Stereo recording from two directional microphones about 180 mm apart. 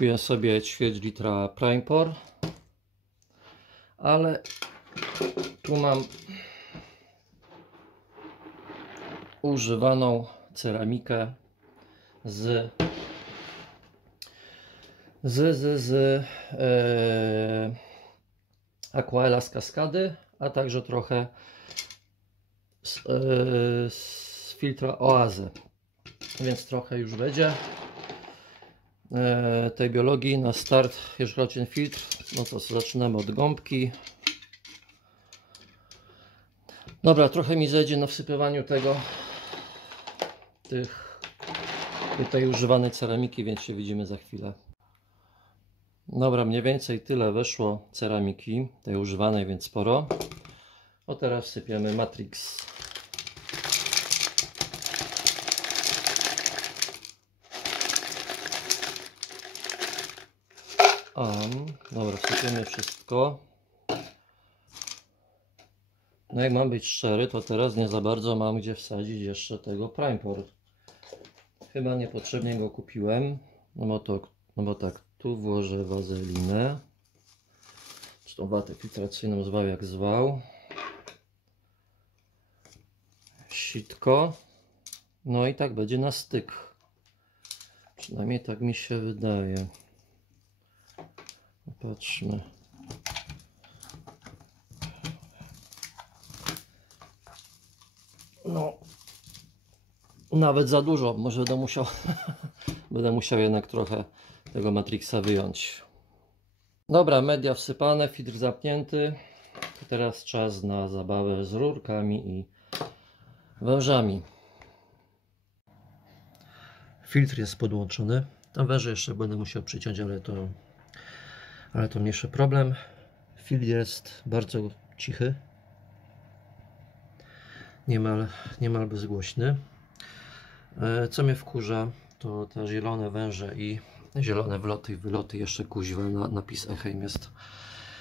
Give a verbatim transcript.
Kupiłem sobie ćwierć litra Primepor, ale tu mam używaną ceramikę z z, z, z e, Aquaela z Kaskady, a także trochę z, e, z filtra Oazy, więc trochę już będzie e, tej biologii na start. Jeżeli chodzi o ten filtr, no to zaczynamy od gąbki. Dobra, trochę mi zejdzie na wsypywaniu tego tych tej używanej ceramiki, więc się widzimy za chwilę. Dobra, mniej więcej tyle weszło ceramiki, tej używanej, więc sporo. O, teraz wsypiemy Matrix. Um, dobra, wsypiemy wszystko. No jak mam być szczery, to teraz nie za bardzo mam gdzie wsadzić jeszcze tego Primepor. Chyba niepotrzebnie go kupiłem. No bo, to, no bo tak, tu włożę wazelinę. Czy tą watę filtracyjną, zwał jak zwał. Sitko. No i tak będzie na styk. Przynajmniej tak mi się wydaje. Patrzmy. No, nawet za dużo. Może będę musiał, będę musiał jednak trochę tego Matrixa wyjąć. Dobra, media wsypane, filtr zamknięty. Teraz czas na zabawę z rurkami i wężami. Filtr jest podłączony. Tam węże jeszcze będę musiał przyciąć, ale to, ale to mniejszy problem. Filtr jest bardzo cichy. Niemal, niemal bezgłośny. Co mnie wkurza, to te zielone węże i zielone wloty i wyloty. Jeszcze kuźwa na napis Eheim jest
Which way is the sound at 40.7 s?
55° right (ahead or behind).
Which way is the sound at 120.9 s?
5° left (ahead or behind).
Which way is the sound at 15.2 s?
50° right (ahead or behind).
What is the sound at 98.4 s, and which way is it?
Speech, 35° right (ahead or behind).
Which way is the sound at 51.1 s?
50° right (ahead or behind).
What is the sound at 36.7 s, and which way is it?
Speech, 45° right (ahead or behind).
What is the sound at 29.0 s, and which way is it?
Speech, 50° right (ahead or behind).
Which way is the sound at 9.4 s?
35° right (ahead or behind).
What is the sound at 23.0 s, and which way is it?
Speech, 45° right (ahead or behind).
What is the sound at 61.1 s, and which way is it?
Speech, 35° right (ahead or behind).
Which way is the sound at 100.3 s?
40° right (ahead or behind).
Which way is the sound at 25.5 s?
5° left (ahead or behind).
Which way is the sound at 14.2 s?
45° right (ahead or behind).